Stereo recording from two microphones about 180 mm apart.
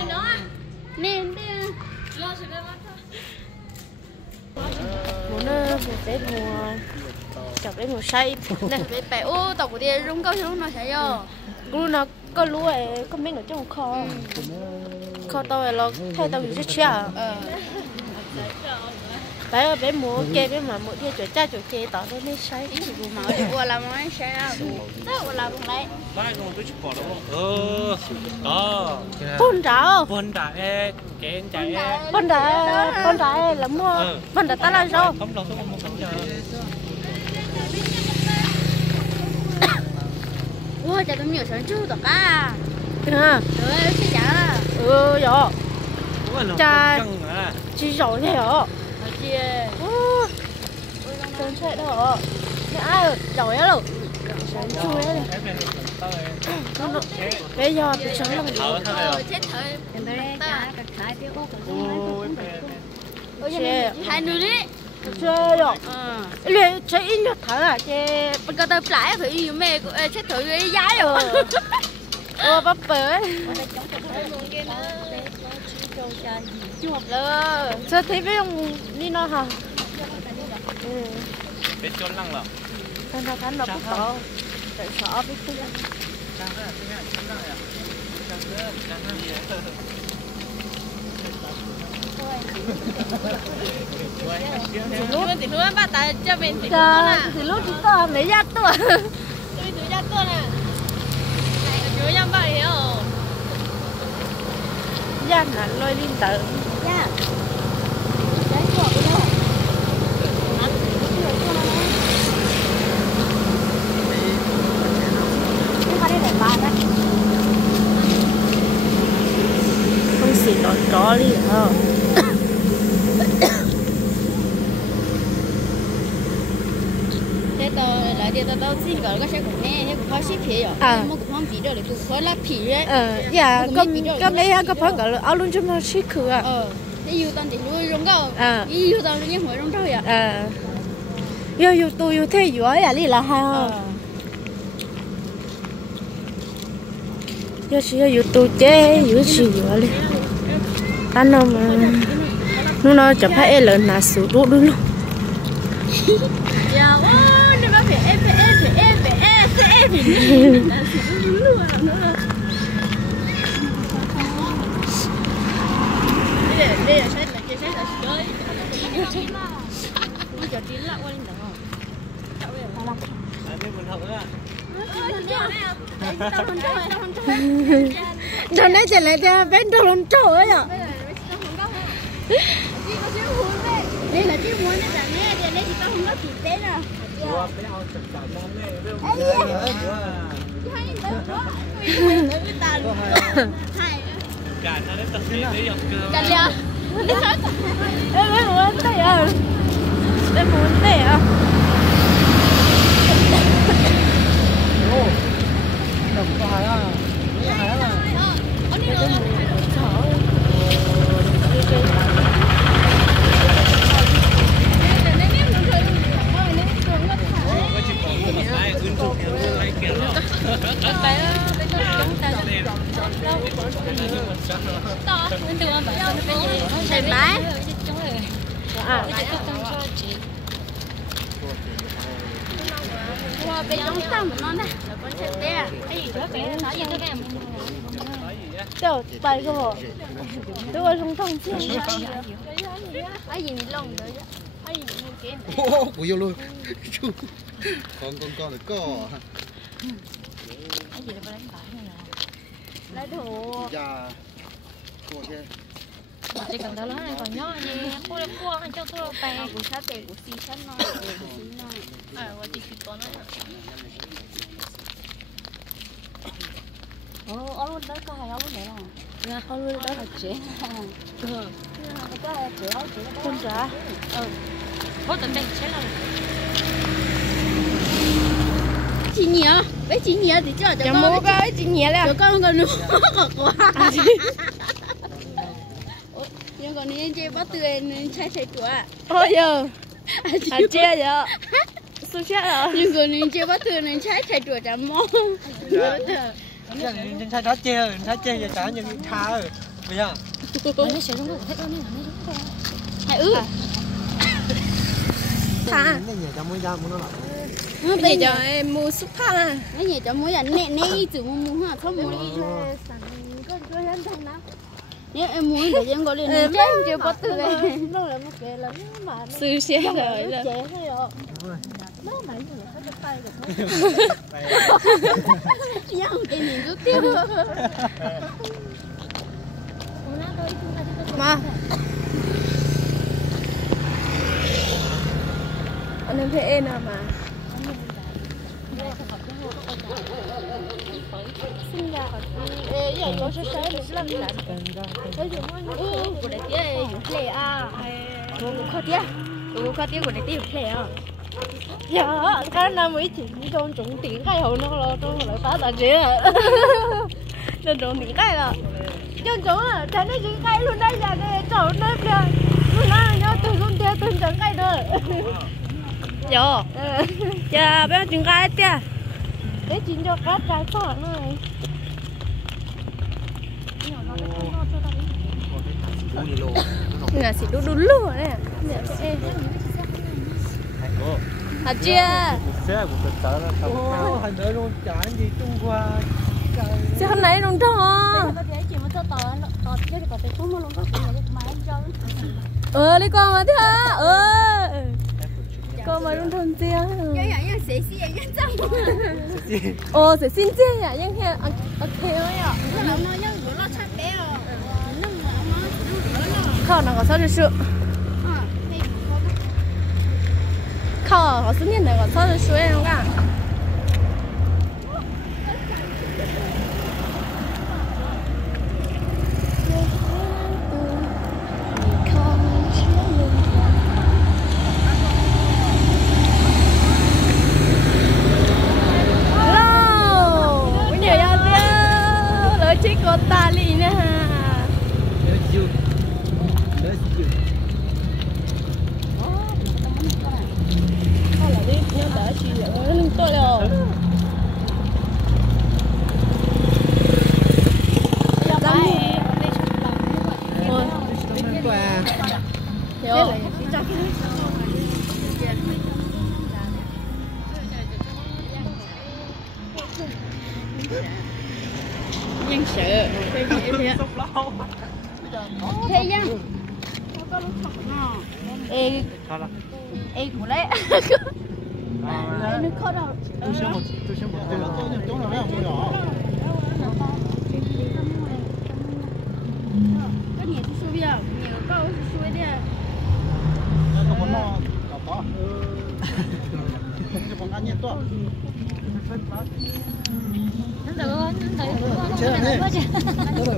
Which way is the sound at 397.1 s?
50° right (ahead or behind).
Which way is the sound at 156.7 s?
90° right.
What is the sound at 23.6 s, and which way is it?
Speech, 15° right (ahead or behind).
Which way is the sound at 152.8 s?
Centre (ahead or behind).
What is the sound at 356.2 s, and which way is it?
Speech, 10° left (ahead or behind).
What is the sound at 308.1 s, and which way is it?
A woman's voice, 30° right (ahead or behind).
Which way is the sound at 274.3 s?
65° right (ahead or behind).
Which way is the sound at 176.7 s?
80° right.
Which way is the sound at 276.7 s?
75° right (ahead or behind).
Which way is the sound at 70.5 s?
10° right (ahead or behind).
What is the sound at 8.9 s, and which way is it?
Speech, 15° right (ahead or behind).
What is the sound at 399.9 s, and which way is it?
Speech, 20° right (ahead or behind).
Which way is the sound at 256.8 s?
15° right (ahead or behind).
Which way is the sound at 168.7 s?
60° right (ahead or behind).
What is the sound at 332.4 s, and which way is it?
Vehicle, 70° right (ahead or behind).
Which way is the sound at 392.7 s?
20° right (ahead or behind).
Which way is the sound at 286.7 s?
50° left (ahead or behind).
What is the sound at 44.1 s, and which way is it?
Vehicle, 15° right (ahead or behind).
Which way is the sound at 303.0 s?
55° left (ahead or behind).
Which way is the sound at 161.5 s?
70° right (ahead or behind).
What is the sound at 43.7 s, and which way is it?
Speech, 15° right (ahead or behind).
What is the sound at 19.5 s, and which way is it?
Speech, 10° left (ahead or behind).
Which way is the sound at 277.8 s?
40° right (ahead or behind).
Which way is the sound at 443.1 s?
35° right (ahead or behind).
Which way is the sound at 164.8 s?
5° left (ahead or behind).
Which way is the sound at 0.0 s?
20° right (ahead or behind).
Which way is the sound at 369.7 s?
25° left (ahead or behind).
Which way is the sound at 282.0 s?
90° left.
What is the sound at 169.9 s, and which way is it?
Vehicle, 55° right (ahead or behind).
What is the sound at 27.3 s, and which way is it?
Speech, 45° right (ahead or behind).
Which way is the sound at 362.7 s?
5° right (ahead or behind).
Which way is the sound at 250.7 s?
20° right (ahead or behind).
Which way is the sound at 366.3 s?
5° right (ahead or behind).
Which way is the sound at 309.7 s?
45° left (ahead or behind).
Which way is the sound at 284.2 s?
65° left (ahead or behind).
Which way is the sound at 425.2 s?
40° right (ahead or behind).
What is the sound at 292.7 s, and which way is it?
A woman's voice, 55° left (ahead or behind).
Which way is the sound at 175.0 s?
90° right.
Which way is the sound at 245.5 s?
90° right.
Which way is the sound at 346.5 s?
25° left (ahead or behind).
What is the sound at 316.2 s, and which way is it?
Speech, 50° left (ahead or behind).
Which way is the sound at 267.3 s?
Centre (ahead or behind).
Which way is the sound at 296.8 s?
5° left (ahead or behind).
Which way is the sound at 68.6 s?
10° right (ahead or behind).